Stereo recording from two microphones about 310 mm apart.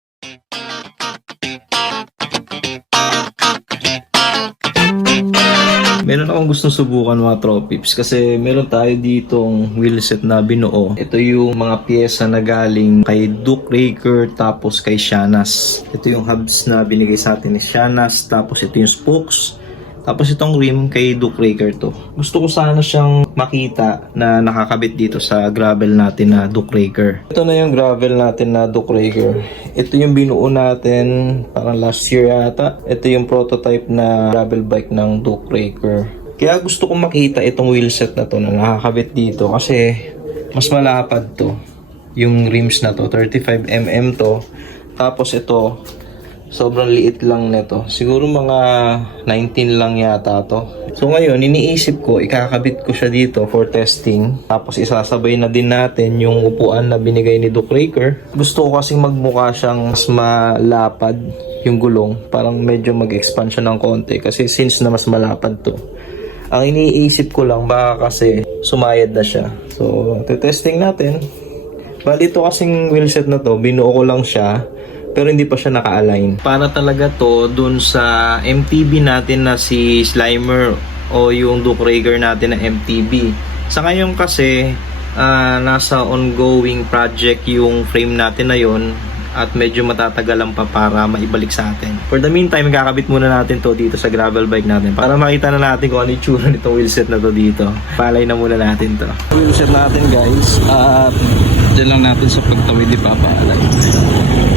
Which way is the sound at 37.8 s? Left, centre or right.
Centre.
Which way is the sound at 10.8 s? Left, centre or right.
Left.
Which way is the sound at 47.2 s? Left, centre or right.
Centre.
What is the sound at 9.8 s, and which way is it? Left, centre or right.
Speech, centre.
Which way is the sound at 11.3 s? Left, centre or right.
Centre.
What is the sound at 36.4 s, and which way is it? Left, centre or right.
Speech, centre.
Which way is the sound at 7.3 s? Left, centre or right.
Centre.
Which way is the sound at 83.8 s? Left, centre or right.
Centre.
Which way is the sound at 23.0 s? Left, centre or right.
Centre.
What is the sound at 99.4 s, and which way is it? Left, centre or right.
Speech, centre.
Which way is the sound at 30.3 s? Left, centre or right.
Centre.